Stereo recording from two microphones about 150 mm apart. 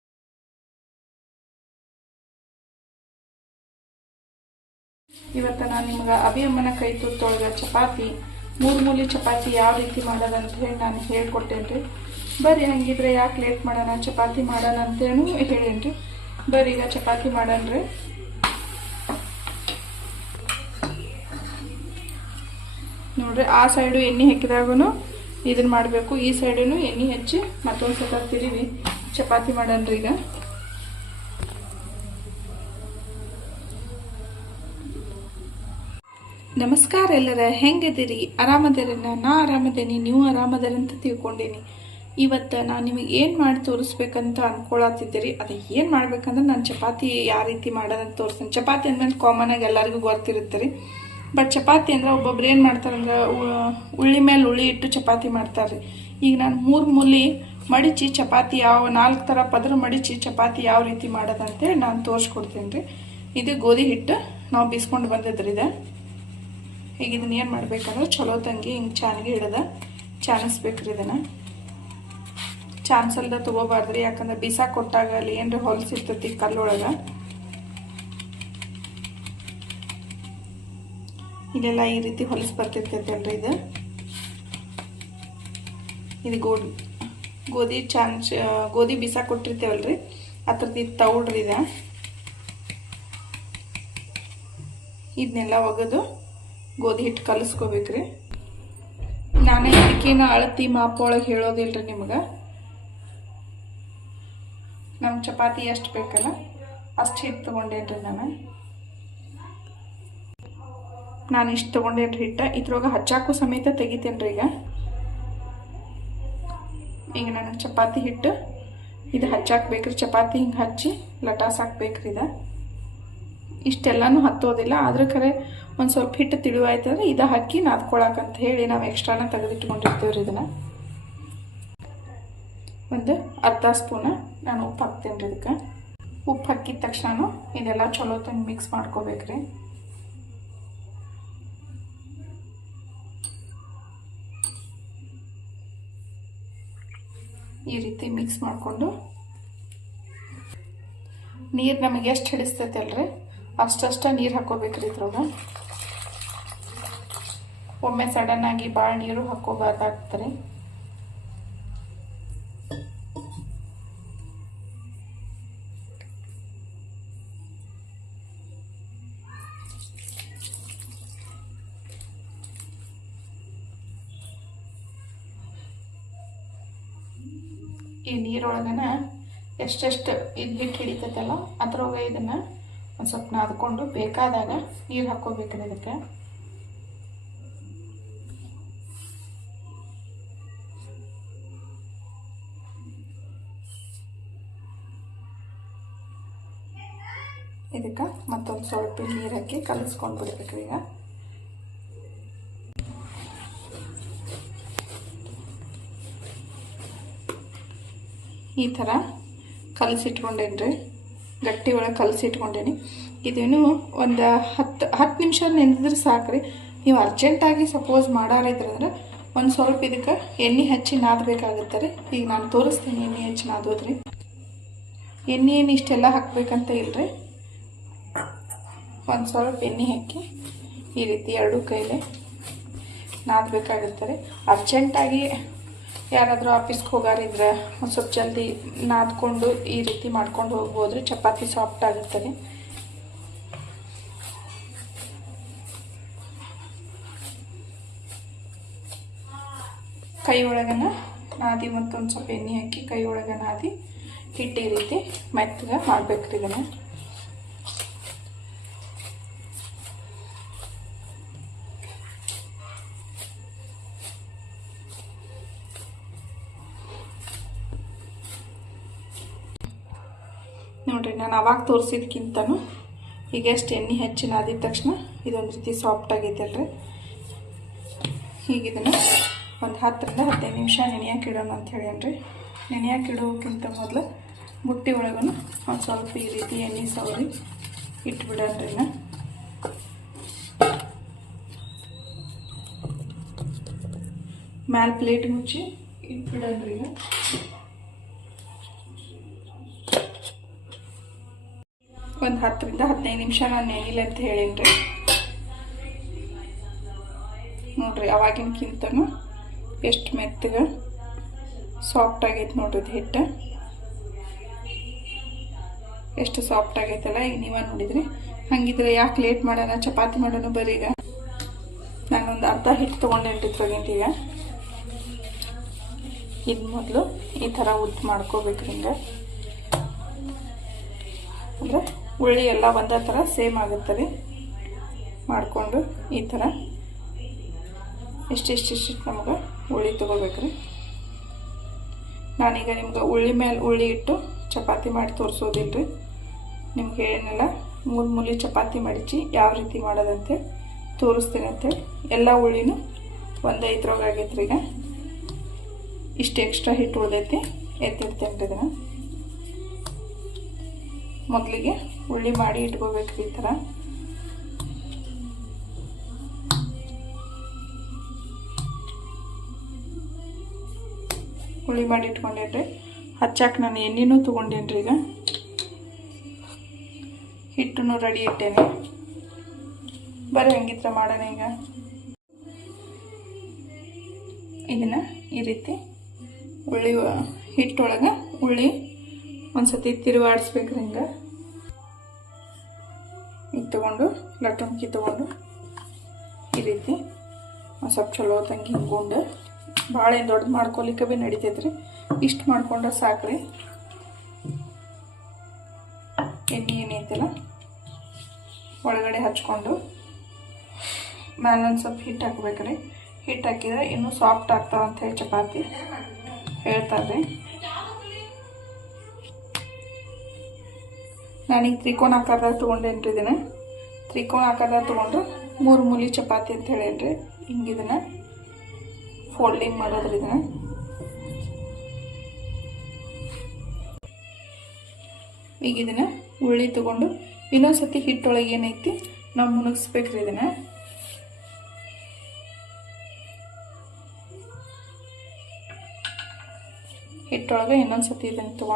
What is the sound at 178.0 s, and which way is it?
Speech, 45° right (ahead or behind).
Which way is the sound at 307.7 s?
70° right (ahead or behind).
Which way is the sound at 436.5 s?
65° right (ahead or behind).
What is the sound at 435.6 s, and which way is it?
A woman's voice, 60° right (ahead or behind).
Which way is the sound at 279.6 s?
45° right (ahead or behind).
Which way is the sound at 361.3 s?
45° right (ahead or behind).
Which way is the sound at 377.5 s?
55° right (ahead or behind).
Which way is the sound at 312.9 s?
55° right (ahead or behind).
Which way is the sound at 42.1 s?
45° right (ahead or behind).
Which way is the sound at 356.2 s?
55° right (ahead or behind).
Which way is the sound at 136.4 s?
50° right (ahead or behind).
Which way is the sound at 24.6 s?
20° right (ahead or behind).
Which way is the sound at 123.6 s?
50° right (ahead or behind).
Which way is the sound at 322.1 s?
60° right (ahead or behind).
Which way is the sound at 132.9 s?
45° right (ahead or behind).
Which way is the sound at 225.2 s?
55° right (ahead or behind).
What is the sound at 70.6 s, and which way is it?
A woman's voice, 55° right (ahead or behind).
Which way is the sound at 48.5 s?
45° right (ahead or behind).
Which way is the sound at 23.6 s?
65° right (ahead or behind).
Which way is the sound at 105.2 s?
70° right (ahead or behind).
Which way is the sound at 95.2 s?
55° right (ahead or behind).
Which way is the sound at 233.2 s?
45° right (ahead or behind).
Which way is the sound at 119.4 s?
50° right (ahead or behind).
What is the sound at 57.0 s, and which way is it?
A woman's voice, 55° right (ahead or behind).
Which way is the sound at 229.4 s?
45° right (ahead or behind).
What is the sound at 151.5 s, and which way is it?
A woman's voice, 50° right (ahead or behind).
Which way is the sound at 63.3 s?
65° right (ahead or behind).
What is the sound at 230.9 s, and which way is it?
Speech, 45° right (ahead or behind).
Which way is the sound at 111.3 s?
40° right (ahead or behind).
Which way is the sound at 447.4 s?
50° right (ahead or behind).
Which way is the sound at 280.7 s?
70° right (ahead or behind).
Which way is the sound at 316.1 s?
60° right (ahead or behind).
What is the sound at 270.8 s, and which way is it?
A woman's voice, 45° right (ahead or behind).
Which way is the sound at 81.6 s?
60° right (ahead or behind).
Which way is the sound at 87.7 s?
55° right (ahead or behind).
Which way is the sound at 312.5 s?
30° right (ahead or behind).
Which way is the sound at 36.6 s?
45° right (ahead or behind).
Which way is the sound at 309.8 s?
50° right (ahead or behind).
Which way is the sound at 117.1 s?
50° right (ahead or behind).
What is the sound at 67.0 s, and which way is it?
A woman's voice, 60° right (ahead or behind).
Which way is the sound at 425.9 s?
55° right (ahead or behind).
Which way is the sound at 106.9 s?
65° right (ahead or behind).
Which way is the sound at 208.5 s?
45° right (ahead or behind).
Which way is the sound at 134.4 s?
60° right (ahead or behind).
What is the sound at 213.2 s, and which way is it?
A woman's voice, 50° right (ahead or behind).